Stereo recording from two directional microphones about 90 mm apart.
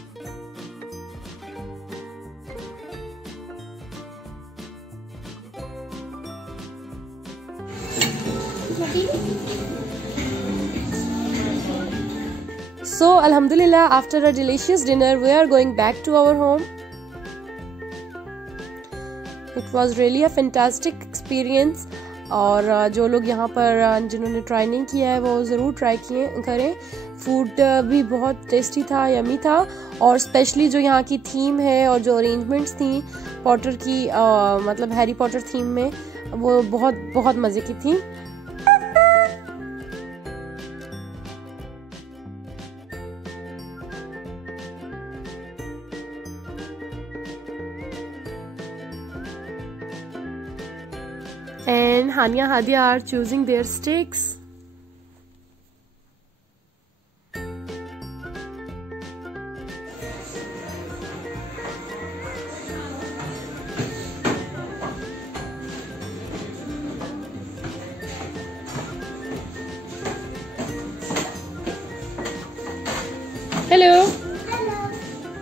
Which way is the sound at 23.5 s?
35° right (ahead or behind).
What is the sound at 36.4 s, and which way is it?
Speech, centre (ahead or behind).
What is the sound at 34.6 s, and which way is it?
Speech, centre (ahead or behind).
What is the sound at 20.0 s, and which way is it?
A woman's voice, 40° right (ahead or behind).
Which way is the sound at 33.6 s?
40° right (ahead or behind).